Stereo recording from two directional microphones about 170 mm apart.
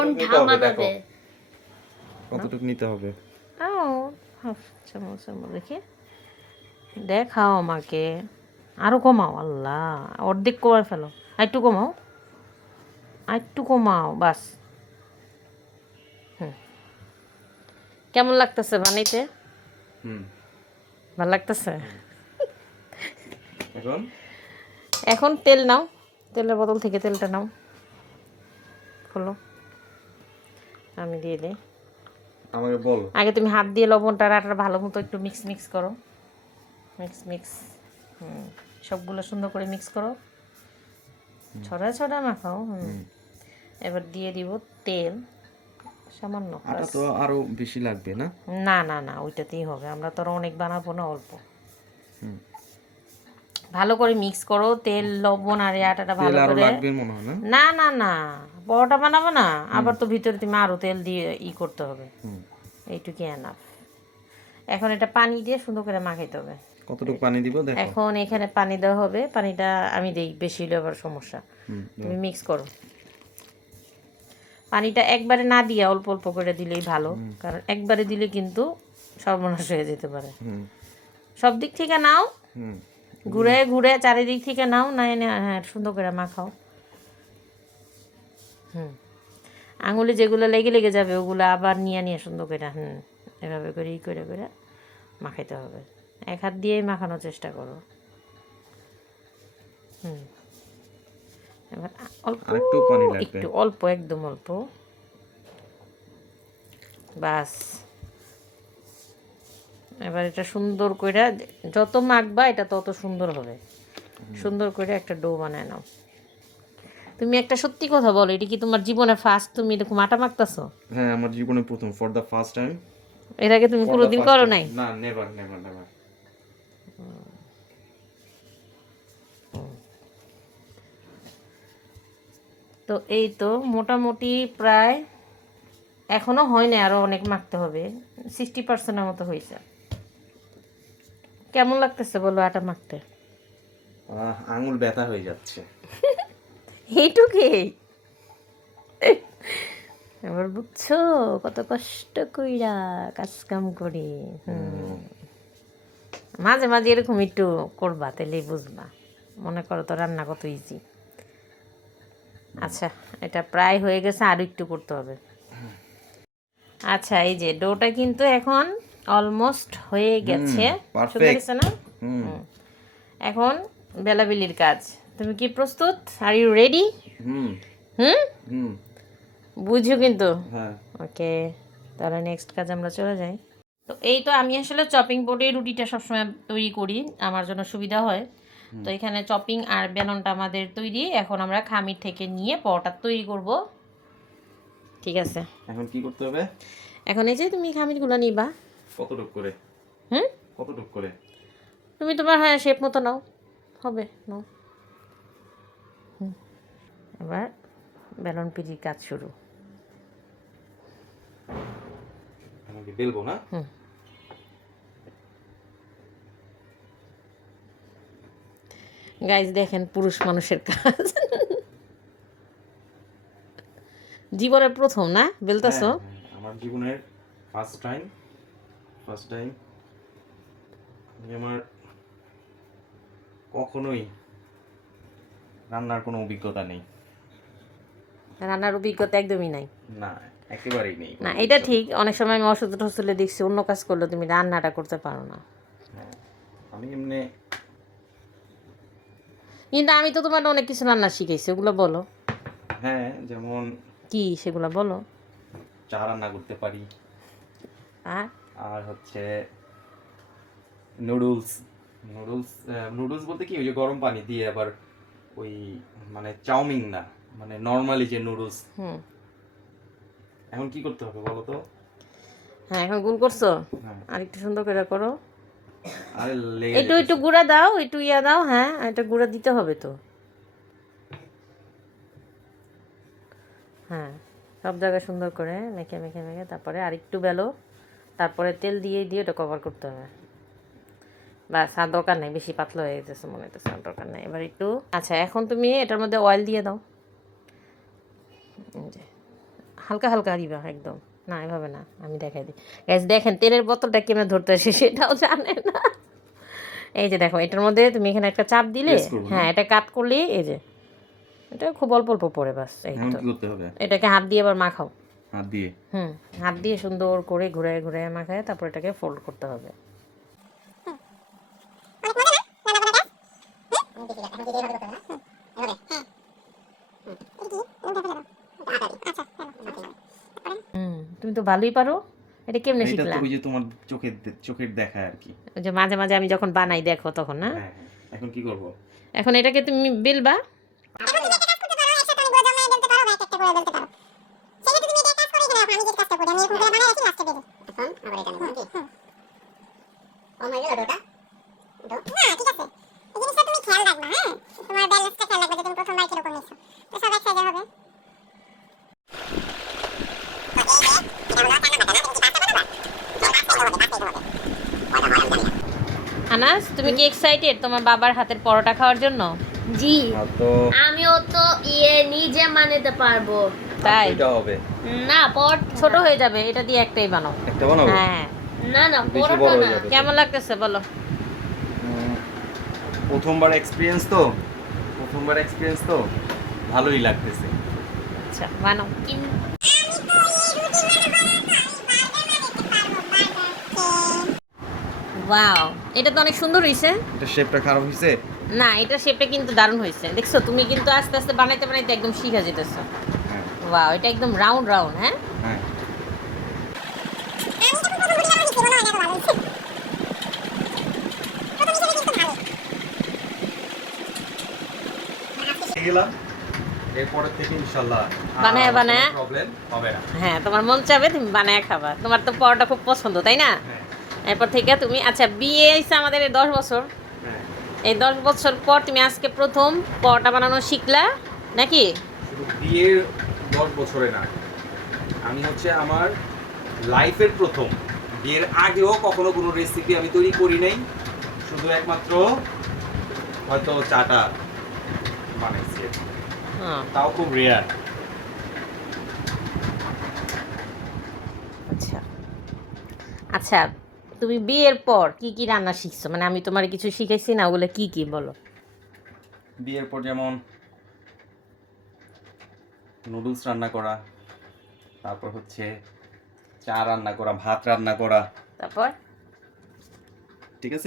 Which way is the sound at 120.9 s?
65° right (ahead or behind).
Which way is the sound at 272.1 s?
25° left (ahead or behind).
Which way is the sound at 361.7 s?
10° right (ahead or behind).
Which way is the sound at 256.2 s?
30° right (ahead or behind).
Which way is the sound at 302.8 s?
15° left (ahead or behind).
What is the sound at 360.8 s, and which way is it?
Vehicle, 15° left (ahead or behind).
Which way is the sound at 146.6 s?
20° left (ahead or behind).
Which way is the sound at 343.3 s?
25° left (ahead or behind).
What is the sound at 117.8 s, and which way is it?
A woman's voice, 30° left (ahead or behind).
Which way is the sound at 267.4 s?
30° right (ahead or behind).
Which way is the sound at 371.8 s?
25° right (ahead or behind).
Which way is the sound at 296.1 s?
15° right (ahead or behind).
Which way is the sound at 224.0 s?
40° left (ahead or behind).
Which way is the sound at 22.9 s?
10° left (ahead or behind).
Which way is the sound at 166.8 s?
10° left (ahead or behind).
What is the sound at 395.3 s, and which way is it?
A woman's voice, 20° left (ahead or behind).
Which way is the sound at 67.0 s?
65° right (ahead or behind).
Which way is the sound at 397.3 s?
75° right (ahead or behind).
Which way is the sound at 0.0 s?
30° right (ahead or behind).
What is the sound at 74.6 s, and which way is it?
A woman's voice, 15° left (ahead or behind).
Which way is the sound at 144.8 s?
25° right (ahead or behind).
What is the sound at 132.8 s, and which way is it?
Speech, 15° left (ahead or behind).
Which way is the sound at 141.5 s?
15° left (ahead or behind).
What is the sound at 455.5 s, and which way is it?
Speech, 20° right (ahead or behind).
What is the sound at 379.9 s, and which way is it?
A woman's voice, 10° right (ahead or behind).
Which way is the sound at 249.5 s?
30° left (ahead or behind).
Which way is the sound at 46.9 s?
75° right (ahead or behind).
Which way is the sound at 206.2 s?
20° right (ahead or behind).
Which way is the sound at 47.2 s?
85° right.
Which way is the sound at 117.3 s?
Centre (ahead or behind).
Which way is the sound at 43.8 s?
15° left (ahead or behind).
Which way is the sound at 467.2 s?
55° right (ahead or behind).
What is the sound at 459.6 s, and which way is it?
Speech, 25° right (ahead or behind).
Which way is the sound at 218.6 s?
40° left (ahead or behind).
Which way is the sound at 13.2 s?
Centre (ahead or behind).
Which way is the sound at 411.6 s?
15° left (ahead or behind).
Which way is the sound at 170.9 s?
75° right (ahead or behind).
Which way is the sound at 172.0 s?
90° right.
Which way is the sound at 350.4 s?
10° right (ahead or behind).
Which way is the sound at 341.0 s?
50° left (ahead or behind).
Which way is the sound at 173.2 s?
10° left (ahead or behind).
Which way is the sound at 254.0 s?
15° left (ahead or behind).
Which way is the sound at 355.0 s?
5° left (ahead or behind).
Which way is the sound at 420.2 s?
Centre (ahead or behind).